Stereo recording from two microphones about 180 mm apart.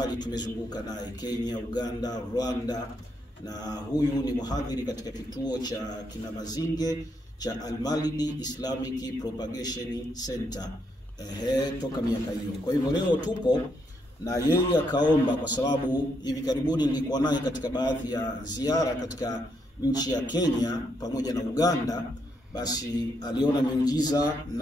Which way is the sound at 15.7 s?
25° left (ahead or behind).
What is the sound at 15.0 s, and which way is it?
A man's voice, 10° right (ahead or behind).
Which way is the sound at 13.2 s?
25° left (ahead or behind).